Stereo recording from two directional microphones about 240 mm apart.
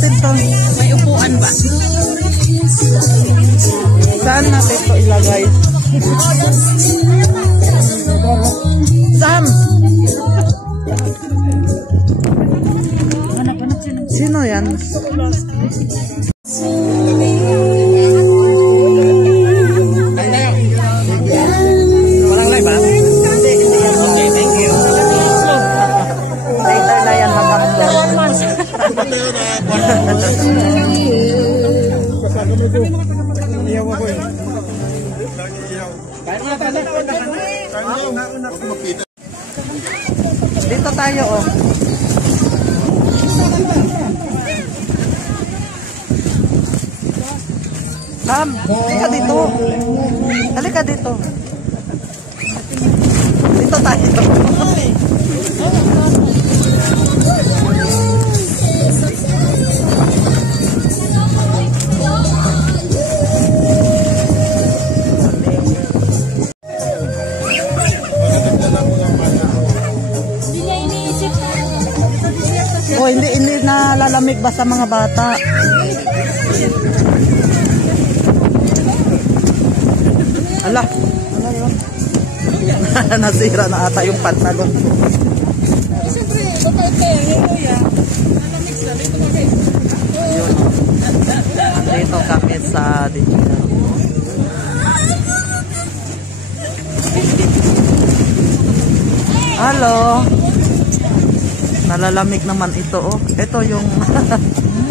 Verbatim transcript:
Ito. May upuan ba? Saan natin ito ilagay? Sam! Sino yan? Walang live ba? Okay, thank you. Later na yan mag-upload. Iyaw ako eh. Dito tayo oh. Sam, halika dito. Halika dito. Dito tayo. Oh, hindi hindi na lalamig ba sa mga bata? Ala, ano yun? Nasira na ata yung pantalon ko. Siyempre, bakit kaya yung kuya? Nalamig sila, dito kami. Yun. Dito kami sa dito. Hello. Nalalamig naman ito oh. Ito yung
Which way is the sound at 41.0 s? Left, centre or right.
Centre.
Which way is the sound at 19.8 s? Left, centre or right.
Left.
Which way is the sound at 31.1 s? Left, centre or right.
Left.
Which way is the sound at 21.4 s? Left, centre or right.
Left.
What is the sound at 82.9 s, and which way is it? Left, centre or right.
Speech, centre.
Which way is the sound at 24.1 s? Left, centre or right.
Left.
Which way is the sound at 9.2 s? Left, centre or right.
Centre.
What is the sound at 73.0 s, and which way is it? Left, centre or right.
Music, centre.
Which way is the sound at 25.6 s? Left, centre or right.
Centre.